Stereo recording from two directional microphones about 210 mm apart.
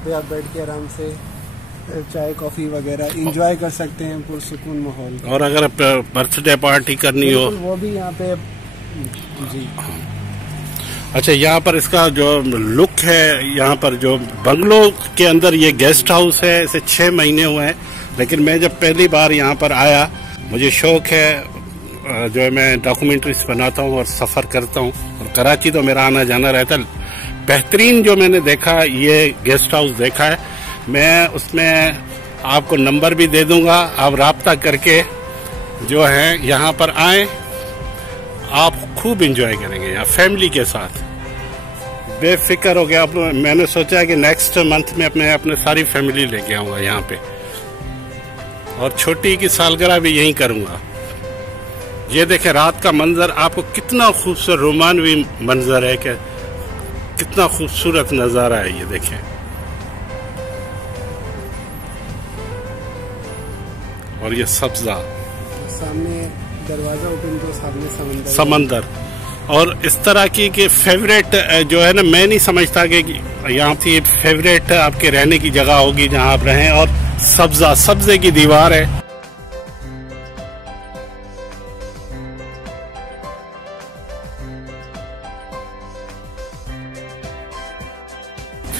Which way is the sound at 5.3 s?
Centre (ahead or behind).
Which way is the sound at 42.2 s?
10° left (ahead or behind).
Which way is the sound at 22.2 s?
10° left (ahead or behind).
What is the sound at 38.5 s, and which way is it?
A man's voice, centre (ahead or behind).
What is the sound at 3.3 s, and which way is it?
Speech, 30° left (ahead or behind).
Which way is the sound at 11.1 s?
5° right (ahead or behind).